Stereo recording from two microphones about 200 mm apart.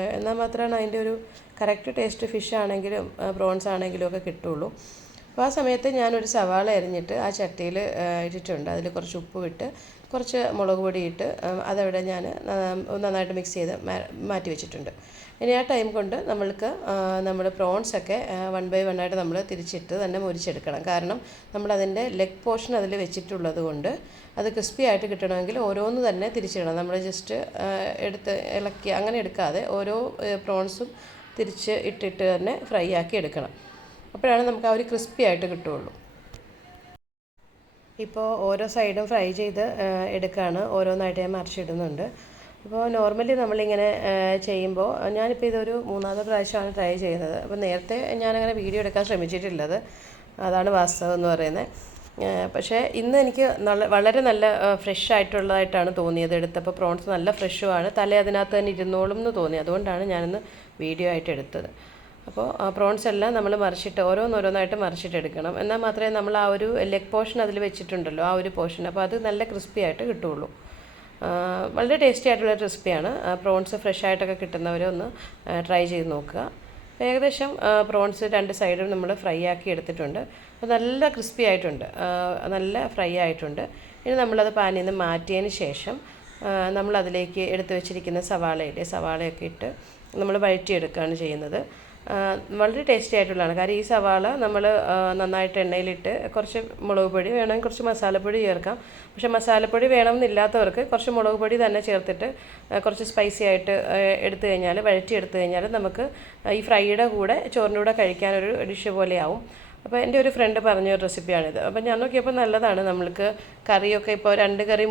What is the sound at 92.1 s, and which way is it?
A woman's voice, 10° right (ahead or behind).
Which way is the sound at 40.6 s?
10° left (ahead or behind).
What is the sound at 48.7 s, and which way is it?
A woman's voice, 5° left (ahead or behind).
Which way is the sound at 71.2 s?
5° right (ahead or behind).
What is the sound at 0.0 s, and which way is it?
A woman's voice, 10° right (ahead or behind).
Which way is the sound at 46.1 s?
10° right (ahead or behind).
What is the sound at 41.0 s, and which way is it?
A woman's voice, 10° right (ahead or behind).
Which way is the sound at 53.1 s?
20° right (ahead or behind).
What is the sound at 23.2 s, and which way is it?
Speech, centre (ahead or behind).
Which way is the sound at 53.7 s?
5° right (ahead or behind).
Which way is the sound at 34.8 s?
20° left (ahead or behind).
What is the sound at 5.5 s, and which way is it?
A woman's voice, 5° right (ahead or behind).